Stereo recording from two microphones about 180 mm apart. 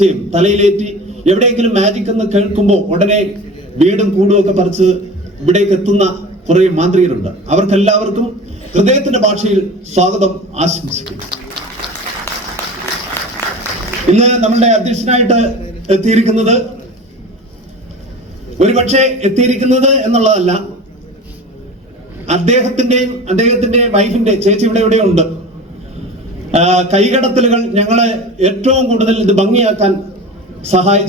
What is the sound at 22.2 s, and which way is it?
A man's voice, 40° right (ahead or behind).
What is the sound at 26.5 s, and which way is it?
A man's voice, 35° right (ahead or behind).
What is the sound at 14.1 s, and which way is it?
A man's voice, 40° right (ahead or behind).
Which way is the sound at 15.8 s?
40° right (ahead or behind).